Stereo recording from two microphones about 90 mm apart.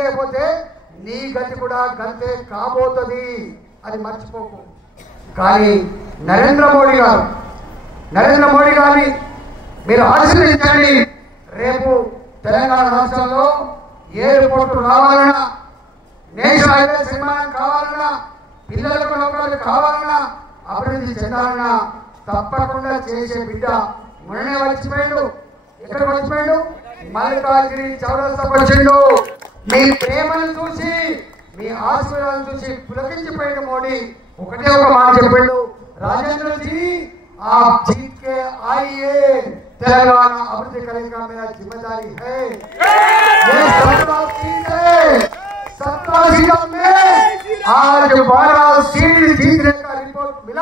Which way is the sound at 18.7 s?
65° right (ahead or behind).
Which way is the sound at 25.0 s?
60° right (ahead or behind).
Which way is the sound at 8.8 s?
65° right (ahead or behind).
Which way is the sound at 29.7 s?
60° left (ahead or behind).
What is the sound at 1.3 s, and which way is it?
Speech, 5° right (ahead or behind).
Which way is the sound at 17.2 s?
65° right (ahead or behind).